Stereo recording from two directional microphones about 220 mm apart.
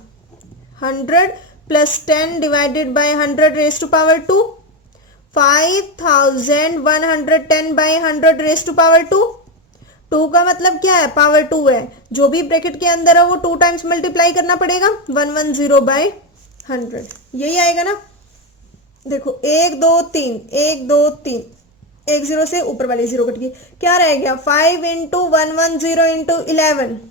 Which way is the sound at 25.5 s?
30° left (ahead or behind).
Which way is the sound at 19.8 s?
30° left (ahead or behind).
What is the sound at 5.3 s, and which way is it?
A woman's voice, 20° left (ahead or behind).